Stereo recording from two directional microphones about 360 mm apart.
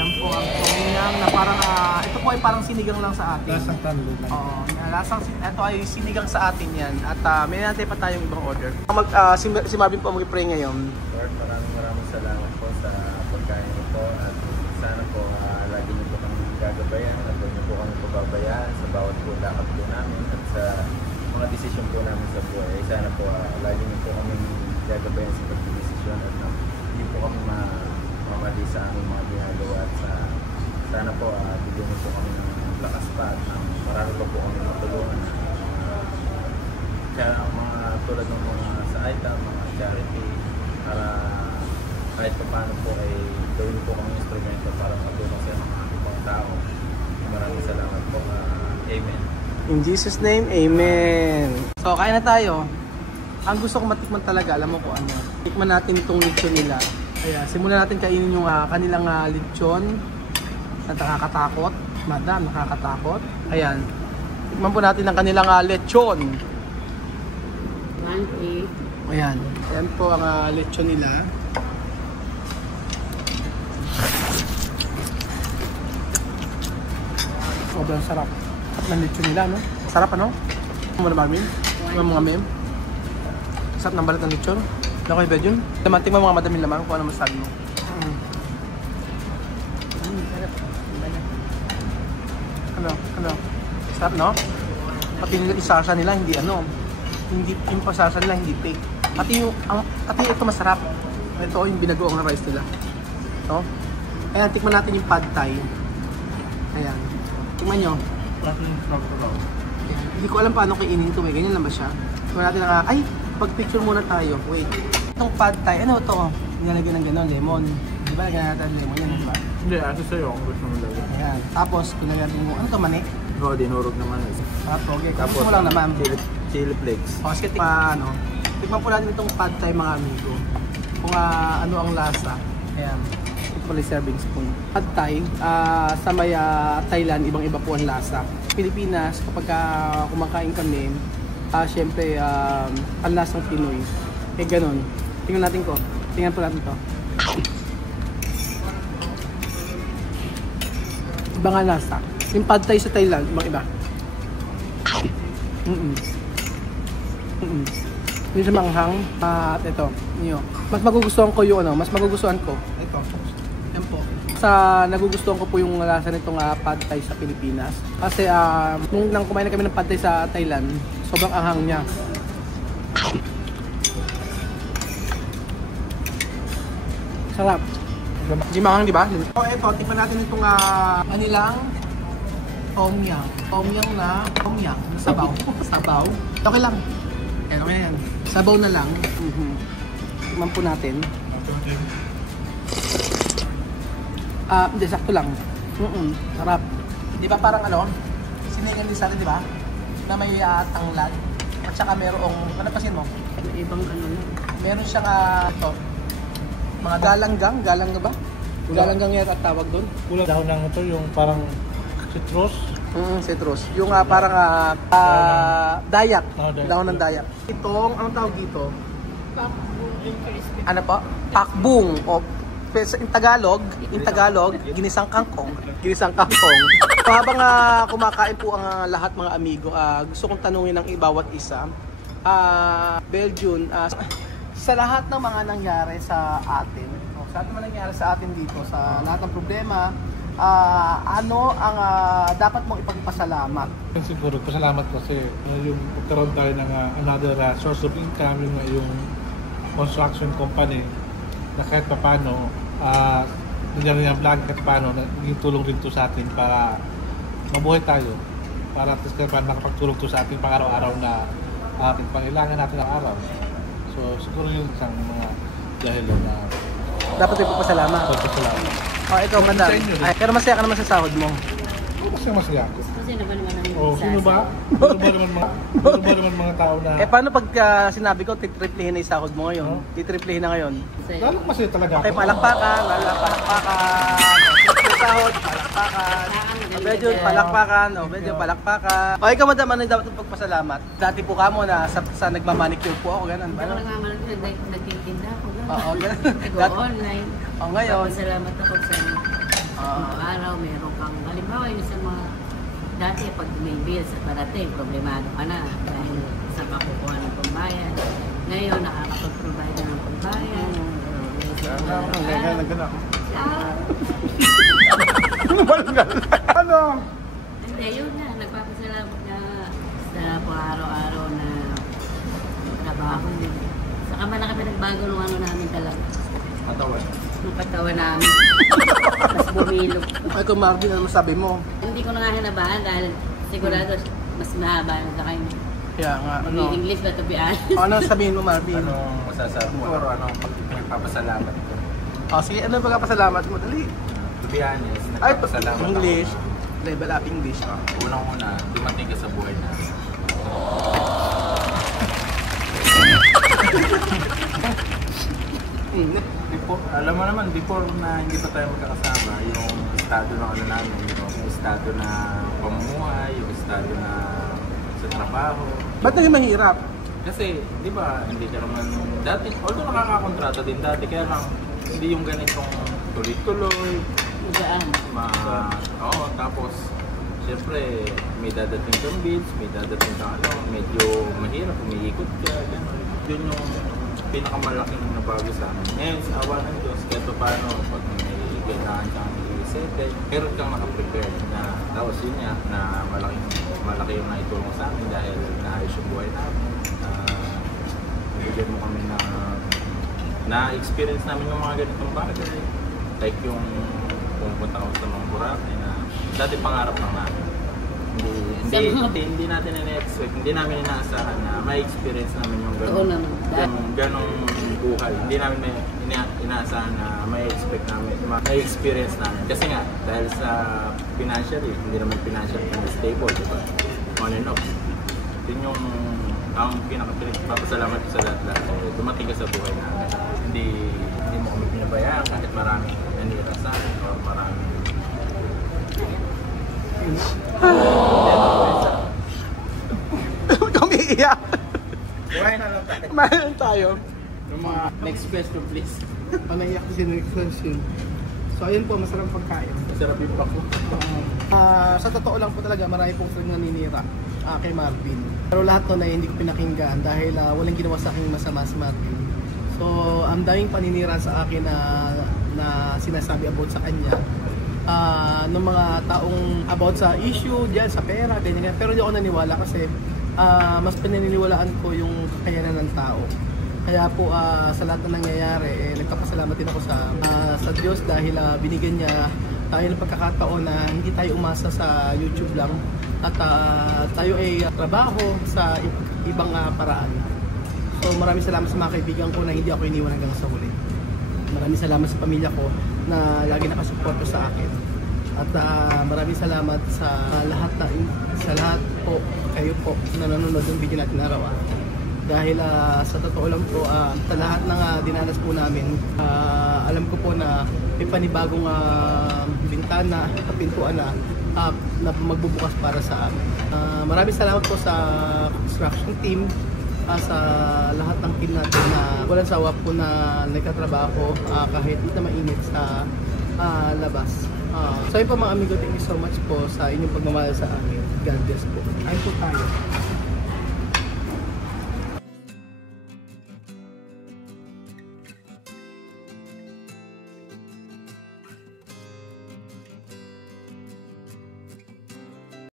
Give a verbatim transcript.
Yan po ang tumingang na parang, uh, ito po ay parang sinigang lang sa atin. Lasang tanlo. Oo, lasang, ito ay sinigang sa atin yan. At uh, may natin pa tayong ibang order. Mag, uh, si, si Marvin po mag-pray ngayon. Lord, maraming maraming salamat po sa pagkain ko po. At sana po uh, lagi niyo po kami gagabayan. At huwag niyo po kami pababayaan sa bawat po lakad po namin. At sa mga desisyon po namin sa buhay. Sana po uh, lagi niyo po kami gagabayan sa pagdesisyon. At uh, hindi po kami ma mamali sa aming mga ginagawa. At sa, sana po uh, bigyan niyo po kami ng lakas pa. At um, marami pa po kami matulungan. Uh, kaya ang mga tulad ng mga sa I T A, mga charity, para kahit pa paano po ay gawin po kami instrumento para matulong sa mga ibang tao. Maraming salamat po. Uh, amen. In Jesus' name, amen. So, kaya na tayo. Ang gusto ko matikman talaga, alam mo ko ano. Tikman natin itong lechon nila. Kaya simulan natin kainin yung uh, kanilang uh, lechon na nakakatakot. Madam, nakakatakot. Ayan. Tikman po natin ang kanilang uh, lechon. one eight. Ayan. Ayan po ang uh, lechon nila. Sobrang sarap ng lechon nila, no? Sarap, ano? Ano na Marvin? Mga mga mem? Sarap ng balat ng lechon. Ano kayo ba yun? Tingnan mo mga madamin lamang kung ano masabi mo. Mm. Mm, sarap. Ano? Ano? Sarap, no? Pati nila isasa nila, hindi ano. Hindi, yung pasasa nila, hindi fake. Pati yung, ang, pati ito masarap. Ito yung binagoong na rice nila. Ito. Ayan, tikman natin yung pad thai. Ayan. Tikman nyo. Hindi ko alam paano kainin ito. May ganyan lang ba siya? Tikman natin na, ay, pag-picture muna tayo. Wait. Itong pad thai, ano ito? Nilalagyan ng gano'n, lemon. Di ba lagyan natin lemon yan, di ba? Hindi, asa sa'yo ang gusto mo lagyan. Ayan. Tapos, pinagyan mo, ano ito, manik? Oo, dinurog naman. Tapos, okay. Tapos, mo lang naman. Chili, chili flakes. O, sige, tikman, ano. Tikman po natin itong pad thai, mga amigo. Kung uh, ano ang lasa. Ayan. Ito pala yung serving spoon. Pad thai, uh, sa may uh, Thailand, ibang-iba po ang lasa. Pilipinas, kapag uh, kumakain kami, uh, syempre, uh, ang lasang Pinoy. Eh, ganun. Tingnan natin ko. Tingnan po natin to. Iba nga lasa. Yung pad thai sa Thailand, ibang-iba. Mm-mm. Mm-mm. Hindi siya manghang. At uh, ito, nyo. Mas magugustuhan ko yung ano, mas magugustuhan ko. Ito. Yan po. Sa nagugustuhan ko po yung lasa nitong uh, pad thai sa Pilipinas. Kasi uh, nung nang kumain na kami ng pad thai sa Thailand, sobrang anghang niya. Sarap. Hindi manghang, di ba? So, ito, tikman natin itong uh, kanilang tom yum. Tom yum na tom yum. Sabaw. Sabaw. Okay lang. Okay, okay yan. Sabaw na lang. Mm-hmm. Tikman po natin. Ah, uh, hindi, sakto lang. Mm-mm. Sarap. Di ba parang ano? Sinigang din sa atin, di ba? Na may uh, tanglad. At saka merong, ano pasin mo? Ibang ano lang. Meron siyang, uh, ito. Mga galanggang. Galang na ba? Galanggang yata tawag doon. Kulang daw ng ito, yung parang citrus. Mm, citrus. Yung uh, parang uh, uh, dayak. Oh, dayak. Daon ng dayak. Itong, anong tawag dito? Pakbong and crispy. Ano po? Pakbong. O, in Tagalog, in Tagalog, ginisang kangkong. Ginisang kangkong. So, habang uh, kumakain po ang uh, lahat mga amigo, uh, gusto kong tanungin ng ibawat isa. Uh, Belgian, uh, sa lahat ng mga nangyari sa atin, o, sa atin mga nangyari sa atin dito, sa lahat ng problema, Uh, ano ang uh, dapat mong ipagpasalamat? Siguro, pasalamat kasi uh, yung pagkaroon tayo ng uh, another uh, source of income, yung, yung construction company, na kahit pa paano, uh, nandiyan yung vlog kahit pa paano, naging tulong rin to sa atin para mabuhay tayo. Para at least kahit paano nakapagtulong to sa ating pang-araw-araw na uh, pangailangan natin ang araw. So, siguro yung isang mga dahilan na dapat ipagpasalamat. Ipagpasalamat. Oh, ikaw, madam. Ay, pero masaya ka naman sa sahod mo. Masaya-masaya ako. Kasi naman naman ang oh, sino ba? Sino ba naman mga, sino ba naman mga tao na... Eh paano pag uh, sinabi ko, titriplihin na yung sahod mo ngayon? Huh? Titriplihin na ngayon? Lalong masaya talaga. Okay, palakpakan, palakpakan. Yung sahod, palakpakan. Medyo palakpakan, o medyo palakpakan. O ikaw madam, ano yung dapat pagpasalamat? Dati po ka mo na sa, sa nagmamanicure po ako, ganun ba? Hindi ako nagmamanicure, nagtitinda ako. Oo, ganun. Go online. O ngayon. Salamat ako sa uh, araw, meron kang, halimbawa yun sa mga, dati pag may bills at parating, problemado ka na dahil sa kakukuha ng pambayan. Ngayon, nakakapag-provide na ng pambayan. Ang ganyan, ang ganyan. Ano? Hindi, yun na. Nagpapasalamat na sa araw-araw na trabaho din. Saka malaki pa nagbago nung ano namin talaga. Katawan? Nung katawan namin. Mas bumilog. Ay, kung Marvin, ano masabi mo? Hindi ko na nga hinabahan dahil sigurado mas mahaba na sa kayo. Kaya nga, ano? English ba ito biyan? Ano sabihin mo, Marvin? Ano masasabi mo? Or ano pinagpapasalamat ko? O, sige, ano pagpapasalamat mo? Dali. To be honest, nagpapasalamat ako. English. Level up English. Uh, Unang-una, dumating ka sa buhay na. Before, alam mo naman, before na hindi pa tayo magkakasama, yung estado ng ano namin, yung estado na pamumuhay, yung estado na sa trabaho. Ba't naging mahirap? Kasi, di ba, hindi ka naman, dati, although nakakakontrata din dati, kaya lang, hindi yung ganitong tuloy-tuloy. Magaan. Ma Oo, tapos, siyempre, may dadating kang bills, may dadating kang ano, medyo mahirap, umiikot ka, gano'n. Yun yung pinakamalaking nabago sa amin. Ngayon, sa awa ng Diyos, kahit paano, pag may kailangan kang i-settle, meron kang nakaprepare na, tapos yun niya, na malaking, malaki yung naitulong sa amin dahil naayos yung buhay namin. Uh, Bigyan mo kami na na-experience namin yung mga ganitong bagay. Like yung pumunta ako sa mga Boracay na dati pangarap lang namin. Hindi, hindi, hindi, hindi natin ina-expect, hindi namin inaasahan na may experience namin yung ganong, yung ganong buhay. Hindi namin may ina, inaasahan na may expect namin, may experience namin. Kasi nga, dahil sa financially, hindi naman financially stable, diba? On and off. Yun yung ang pinaka-papasalamat ko sa lahat-lahat. Dumating ka sa buhay namin. Hindi, hindi mo kami pinabayaan kahit maraming nanira sa akin o maraming Kumiiyak! Kumain na lang tayo. Kumain na tayo. Yung mga next question please. Panaiyak kasi next question. So ayun po, masarap pagkain. Masarap yung pako. Uh, sa totoo lang po talaga, marami pong friend naninira uh, kay Marvin. Pero lahat to na hindi ko pinakinggan dahil uh, walang ginawa sa akin masama si Marvin. So ang daming paninira sa akin na, na sinasabi about sa kanya. Uh, ng mga taong about sa issue diyan sa pera ganyan, pero hindi ako naniwala kasi uh, mas pinaniniwalaan ko yung kakayanan ng tao. Kaya po uh, sa lahat na nangyayari eh, nagpapasalamat din ako sa uh, sa Diyos dahil uh, binigyan niya tayo ng pagkakataon na hindi tayo umasa sa YouTube lang at uh, tayo ay uh, trabaho sa ibang uh, paraan. So maraming salamat sa mga kaibigan ko na hindi ako iniwan hanggang sa huli. Maraming salamat sa pamilya ko na lagi nakasuporto sa akin. At uh, maraming salamat sa lahat na, sa lahat po, kayo po na nanonood ng video natin araw-araw. Dahil uh, sa totoo lang po, uh, sa lahat ng uh, dinanas po namin, uh, alam ko po na may panibagong uh, bintana at pintuan na, uh, na magbubukas para sa amin. Uh, maraming salamat po sa construction team, Uh, sa lahat ng team natin na walang sawa po na nagkatrabaho uh, kahit hindi na mainit sa uh, labas. Uh, so yun po mga amigo, thank you so much po sa inyong pagmamahal sa amin. God bless po. Ayun po tayo.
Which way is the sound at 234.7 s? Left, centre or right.
Centre.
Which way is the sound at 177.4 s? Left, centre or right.
Centre.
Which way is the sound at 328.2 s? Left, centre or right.
Centre.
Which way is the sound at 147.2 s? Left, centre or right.
Centre.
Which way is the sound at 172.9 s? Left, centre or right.
Centre.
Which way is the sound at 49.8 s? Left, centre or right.
Centre.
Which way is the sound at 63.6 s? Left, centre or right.
Centre.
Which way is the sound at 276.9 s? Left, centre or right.
Centre.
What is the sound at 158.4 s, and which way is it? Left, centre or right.
Speech, centre.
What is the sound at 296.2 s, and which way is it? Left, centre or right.
Speech, centre.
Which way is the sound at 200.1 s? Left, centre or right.
Centre.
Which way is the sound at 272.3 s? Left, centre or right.
Centre.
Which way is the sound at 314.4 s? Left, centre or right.
Centre.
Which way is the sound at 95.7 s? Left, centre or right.
Centre.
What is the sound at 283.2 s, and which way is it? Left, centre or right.
Neigh, centre.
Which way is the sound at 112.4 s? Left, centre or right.
Centre.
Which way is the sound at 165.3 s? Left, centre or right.
Centre.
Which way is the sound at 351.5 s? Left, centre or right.
Centre.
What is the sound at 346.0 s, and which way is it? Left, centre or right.
A woman's voice, centre.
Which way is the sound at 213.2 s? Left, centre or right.
Centre.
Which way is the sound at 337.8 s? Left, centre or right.
Centre.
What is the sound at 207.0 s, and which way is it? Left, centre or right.
Speech, centre.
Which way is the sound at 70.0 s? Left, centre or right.
Centre.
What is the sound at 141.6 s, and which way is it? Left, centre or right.
Speech, centre.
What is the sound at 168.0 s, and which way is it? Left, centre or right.
Speech, centre.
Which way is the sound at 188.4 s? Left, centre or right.
Right.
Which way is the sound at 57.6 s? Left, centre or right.
Centre.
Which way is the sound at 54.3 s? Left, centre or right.
Centre.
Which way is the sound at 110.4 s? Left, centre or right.
Centre.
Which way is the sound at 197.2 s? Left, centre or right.
Centre.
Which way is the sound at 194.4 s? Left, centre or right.
Centre.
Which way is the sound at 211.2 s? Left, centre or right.
Centre.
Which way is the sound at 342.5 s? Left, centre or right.
Centre.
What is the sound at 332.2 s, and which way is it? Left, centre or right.
A woman's voice, centre.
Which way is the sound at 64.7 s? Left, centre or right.
Centre.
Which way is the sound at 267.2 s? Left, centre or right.
Centre.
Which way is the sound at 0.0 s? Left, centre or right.
Centre.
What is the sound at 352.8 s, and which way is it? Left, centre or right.
Music, centre.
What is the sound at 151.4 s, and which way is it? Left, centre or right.
Speech, centre.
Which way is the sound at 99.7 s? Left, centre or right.
Centre.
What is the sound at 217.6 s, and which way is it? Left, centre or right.
Speech, centre.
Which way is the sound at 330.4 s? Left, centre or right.
Centre.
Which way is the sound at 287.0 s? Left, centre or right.
Centre.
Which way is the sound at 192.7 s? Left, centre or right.
Centre.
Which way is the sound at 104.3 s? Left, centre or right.
Centre.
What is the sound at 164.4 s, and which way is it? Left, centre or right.
Speech, centre.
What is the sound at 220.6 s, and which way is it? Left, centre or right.
Speech, centre.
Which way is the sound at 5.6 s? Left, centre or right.
Centre.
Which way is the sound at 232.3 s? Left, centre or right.
Centre.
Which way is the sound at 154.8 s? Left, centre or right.
Centre.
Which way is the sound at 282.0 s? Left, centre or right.
Centre.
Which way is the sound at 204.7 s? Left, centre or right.
Centre.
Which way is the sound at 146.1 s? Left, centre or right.
Centre.